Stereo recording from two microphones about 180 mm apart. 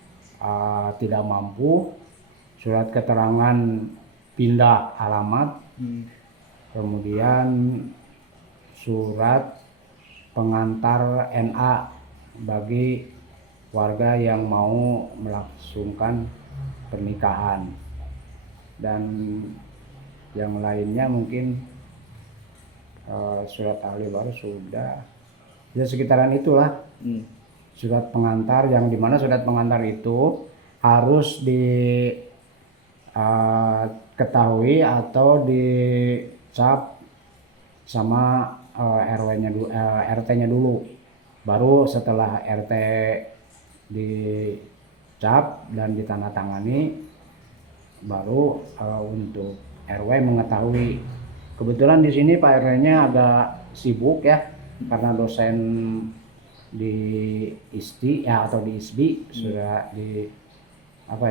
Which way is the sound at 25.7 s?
75° right (ahead or behind).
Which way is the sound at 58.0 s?
80° right.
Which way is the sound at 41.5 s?
80° right.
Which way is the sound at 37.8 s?
90° right.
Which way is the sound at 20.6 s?
75° right (ahead or behind).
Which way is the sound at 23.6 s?
75° right (ahead or behind).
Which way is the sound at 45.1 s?
85° right.